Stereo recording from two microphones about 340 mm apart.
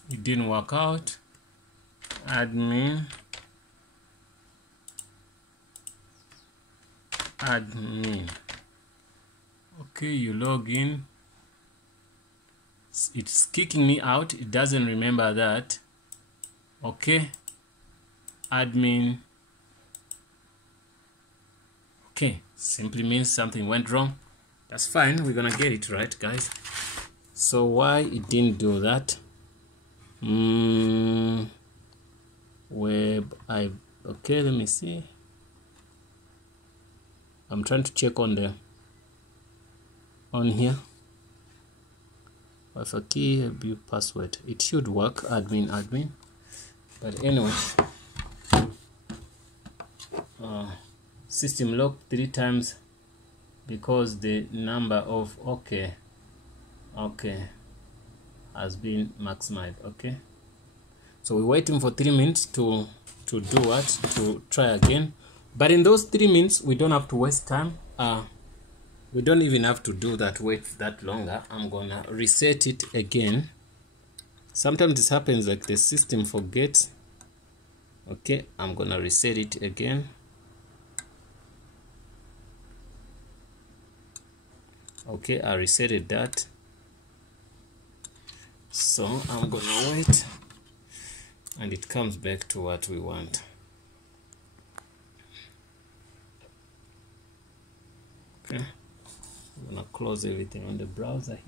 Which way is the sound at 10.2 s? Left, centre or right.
Left.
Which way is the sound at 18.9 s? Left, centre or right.
Left.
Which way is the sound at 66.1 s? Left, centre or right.
Centre.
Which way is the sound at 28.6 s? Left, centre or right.
Left.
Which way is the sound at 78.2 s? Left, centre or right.
Centre.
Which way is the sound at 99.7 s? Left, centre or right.
Left.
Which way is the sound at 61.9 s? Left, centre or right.
Left.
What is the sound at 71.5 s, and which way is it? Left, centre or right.
Speech, left.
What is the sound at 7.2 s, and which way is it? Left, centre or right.
Computer keyboard, left.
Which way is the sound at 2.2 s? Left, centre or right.
Left.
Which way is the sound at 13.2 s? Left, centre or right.
Left.